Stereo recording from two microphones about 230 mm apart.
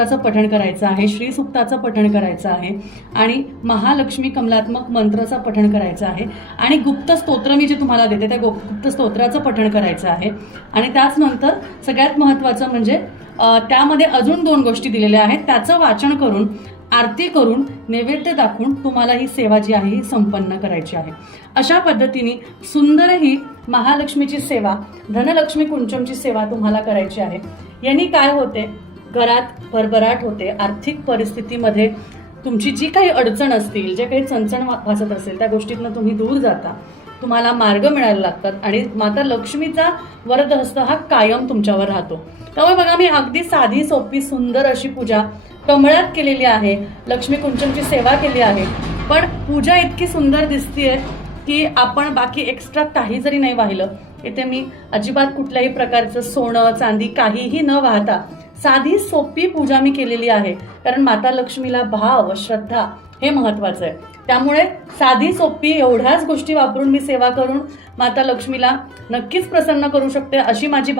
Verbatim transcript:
पठण करायचं आहे, श्री सुक्ताचं पठण करायचं आहे आणि महालक्ष्मी कमलात्मक मंत्राचं पठण करायचं आहे आणि गुप्त स्तोत्र मी जे तुम्हाला देते त्या गुप्त स्तोत्राचं पठण करायचं आहे. आणि त्याचनंतर सगळ्यात महत्त्वाचं म्हणजे त्यामध्ये अजून दोन गोष्टी दिलेल्या आहेत, त्याचं वाचन करून आरती करून नैवेद्य दाखवून तुम्हाला ही सेवा जी आहे ही संपन्न करायची आहे. अशा पद्धतीने सुंदर ही महालक्ष्मीची सेवा, धनलक्ष्मी कुंचमची सेवा तुम्हाला करायची आहे. यांनी काय होते, घरात भरभराट होते, आर्थिक परिस्थितीमध्ये तुमची जी काही अडचण असतील, जे काही चणचण भासत असेल त्या गोष्टीतनं तुम्ही दूर जाता, तुम्हाला मार्ग मिळायला लागतात आणि माता लक्ष्मीचा वरदहस्त हा कायम तुमच्यावर राहतो. त्यामुळे बघा मी अगदी साधी सोपी सुंदर अशी पूजा कमळात केलेली आहे, लक्ष्मी कुंचमची सेवा केली आहे, पण पूजा इतकी सुंदर दिसतीये की आपण बाकी एक्स्ट्रा काही जरी नाही वाहिलं, इथे मी अजिबात कुठल्याही प्रकारचं सोनं चांदी काहीही न वाहता साधी सोपी पूजा मी केलेली आहे. कारण माता लक्ष्मीला भाव श्रद्धा हे महत्वाचं आहे. त्यामुळे साधी सोपी एवढ्याच गोष्टी वापरून मी सेवा करून माता लक्ष्मीला नक्कीच प्रसन्न करू शकते अशी माझी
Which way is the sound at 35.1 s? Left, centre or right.
Left.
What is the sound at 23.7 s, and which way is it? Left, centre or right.
A woman's voice, left.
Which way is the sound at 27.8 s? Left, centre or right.
Left.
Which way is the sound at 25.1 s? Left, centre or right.
Centre.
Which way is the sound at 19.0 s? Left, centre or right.
Left.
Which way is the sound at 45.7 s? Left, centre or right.
Left.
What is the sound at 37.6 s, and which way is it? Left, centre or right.
A woman's voice, left.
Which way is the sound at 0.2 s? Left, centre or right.
Left.